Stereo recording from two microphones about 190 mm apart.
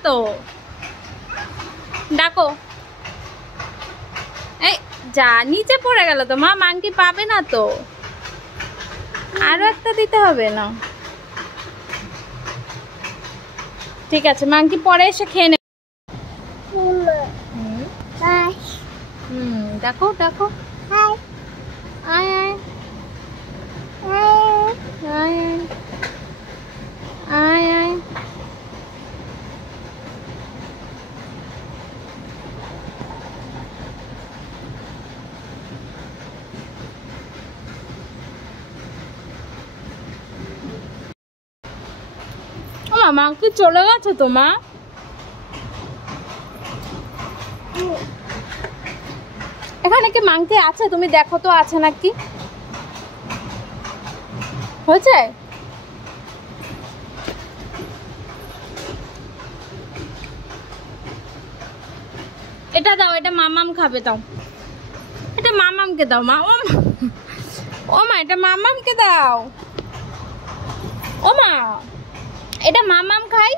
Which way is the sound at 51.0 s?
10° right (ahead or behind).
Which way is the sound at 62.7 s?
20° right (ahead or behind).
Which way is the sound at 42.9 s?
25° right (ahead or behind).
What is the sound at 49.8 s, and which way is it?
A woman's voice, 15° right (ahead or behind).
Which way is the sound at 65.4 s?
40° right (ahead or behind).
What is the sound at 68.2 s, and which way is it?
A woman's voice, 20° right (ahead or behind).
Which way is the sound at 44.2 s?
40° right (ahead or behind).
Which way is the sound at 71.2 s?
25° right (ahead or behind).